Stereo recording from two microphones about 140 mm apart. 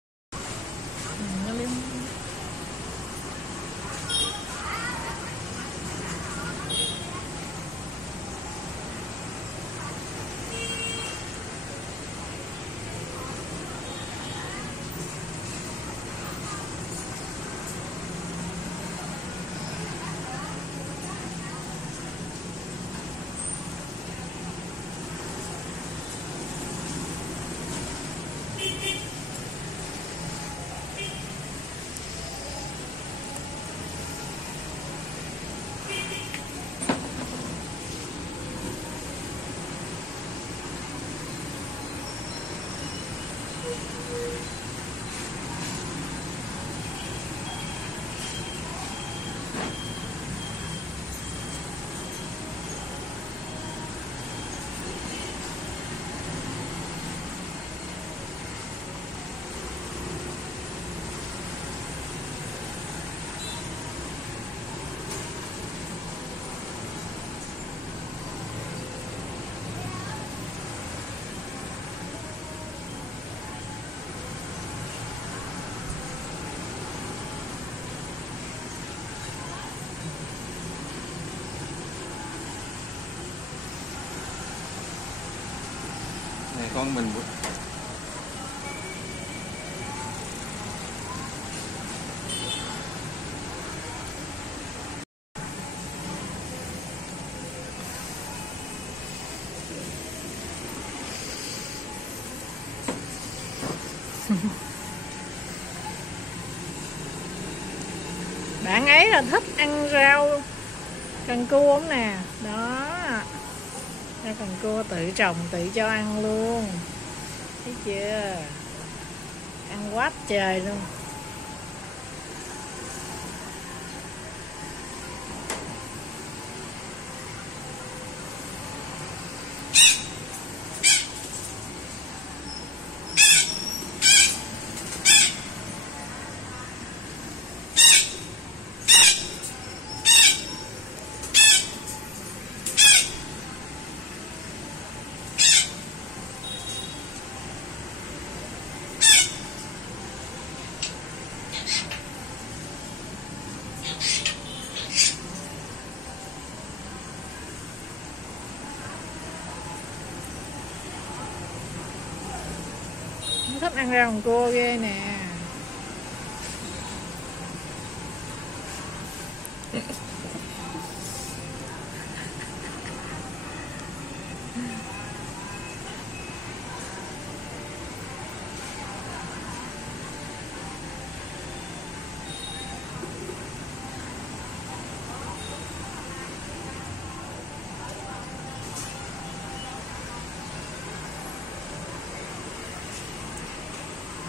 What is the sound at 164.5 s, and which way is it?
Speech, 25° right (ahead or behind).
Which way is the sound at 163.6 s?
10° right (ahead or behind).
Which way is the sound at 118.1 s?
15° right (ahead or behind).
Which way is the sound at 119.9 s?
5° right (ahead or behind).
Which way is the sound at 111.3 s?
10° right (ahead or behind).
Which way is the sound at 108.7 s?
10° right (ahead or behind).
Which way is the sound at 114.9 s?
5° right (ahead or behind).